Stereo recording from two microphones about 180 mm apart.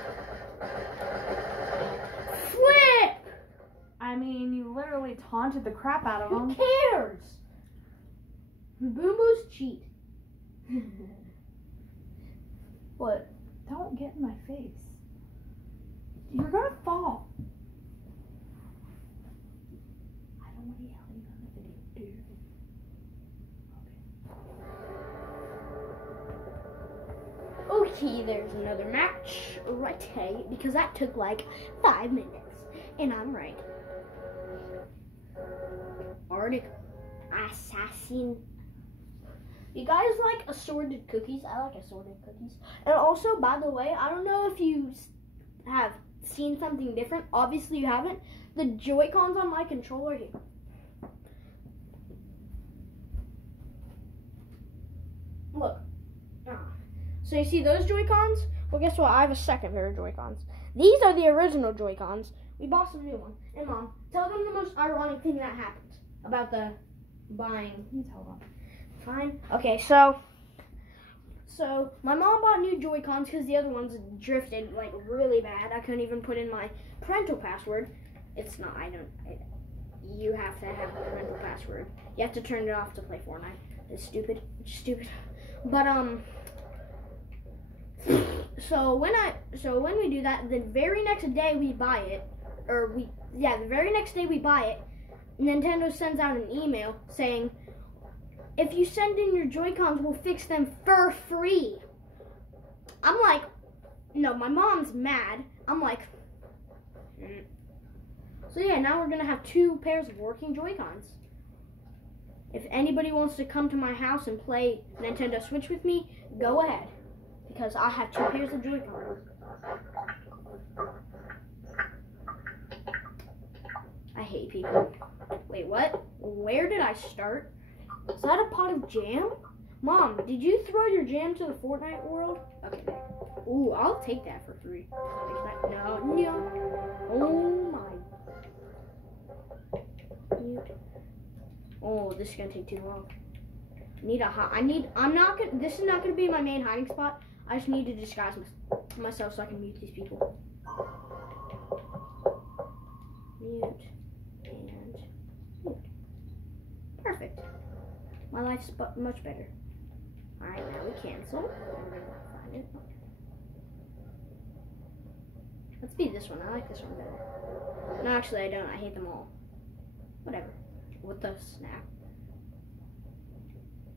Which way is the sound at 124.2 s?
50° left (ahead or behind).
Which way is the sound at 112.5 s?
45° left (ahead or behind).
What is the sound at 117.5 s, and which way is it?
A woman's voice, 25° left (ahead or behind).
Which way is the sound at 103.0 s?
45° left (ahead or behind).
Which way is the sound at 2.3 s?
55° left (ahead or behind).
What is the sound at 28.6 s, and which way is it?
A woman's voice, 45° left (ahead or behind).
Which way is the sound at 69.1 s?
40° right (ahead or behind).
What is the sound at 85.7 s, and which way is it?
A woman's voice, 50° left (ahead or behind).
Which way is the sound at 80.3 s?
40° left (ahead or behind).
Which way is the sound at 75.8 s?
50° left (ahead or behind).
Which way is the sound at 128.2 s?
30° left (ahead or behind).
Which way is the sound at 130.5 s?
45° left (ahead or behind).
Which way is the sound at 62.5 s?
50° right (ahead or behind).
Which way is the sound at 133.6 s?
50° left (ahead or behind).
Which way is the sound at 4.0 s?
5° left (ahead or behind).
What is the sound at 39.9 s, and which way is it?
A woman's voice, 30° left (ahead or behind).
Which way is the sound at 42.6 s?
25° left (ahead or behind).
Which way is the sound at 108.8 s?
50° left (ahead or behind).